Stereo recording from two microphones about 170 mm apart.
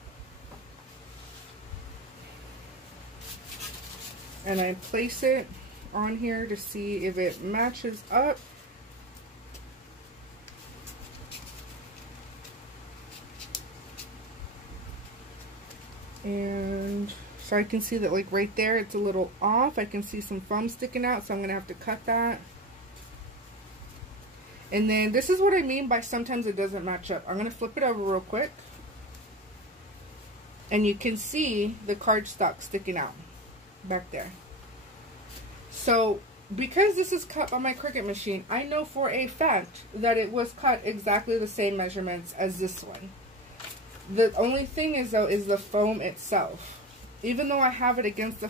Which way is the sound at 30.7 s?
45° right (ahead or behind).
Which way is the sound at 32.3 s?
45° right (ahead or behind).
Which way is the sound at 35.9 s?
45° right (ahead or behind).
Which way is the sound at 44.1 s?
40° right (ahead or behind).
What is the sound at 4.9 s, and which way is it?
Speech, 60° right (ahead or behind).